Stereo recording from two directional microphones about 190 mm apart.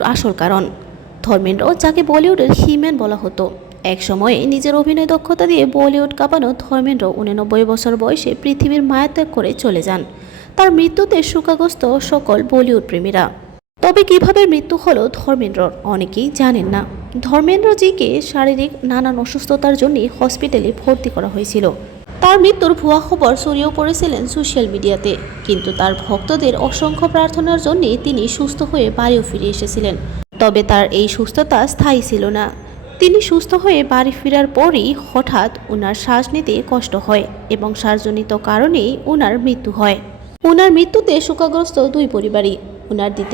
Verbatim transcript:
আসল কারণ। ধর্মেন্দ্র, যাকে বলিউডের হিম্যান বলা হতো, এক সময়ে নিজের অভিনয় দক্ষতা দিয়ে বলিউড কাঁপানো ধর্মেন্দ্র উননব্বই বছর বয়সে পৃথিবীর মায়াত্যাগ করে চলে যান। তার মৃত্যুতে শোকাগ্রস্ত সকল বলিউড প্রেমীরা। তবে কিভাবে মৃত্যু হলো ধর্মেন্দ্রর, অনেকেই জানেন না। ধর্মেন্দ্রজিকে শারীরিক নানান অসুস্থতার জন্য হসপিটালে ভর্তি করা হয়েছিল। তার মৃত্যুর ভুয়া খবর ছড়িয়েও পড়েছিলেন সোশ্যাল মিডিয়াতে, কিন্তু তার ভক্তদের অসংখ্য প্রার্থনার জন্য তিনি সুস্থ হয়ে বাড়িও ফিরে এসেছিলেন। তবে তার এই সুস্থতা স্থায়ী ছিল না। তিনি সুস্থ হয়ে বাড়ি ফেরার পরই হঠাৎ ওনার শ্বাস নিতে কষ্ট হয় এবং শ্বাসজনিত কারণেই ওনার মৃত্যু হয়। ওনার মৃত্যুতে শোকাগ্রস্ত দুই পরিবারই। ওনার দ্বিতীয়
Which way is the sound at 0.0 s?
45° right (ahead or behind).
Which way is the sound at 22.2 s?
35° right (ahead or behind).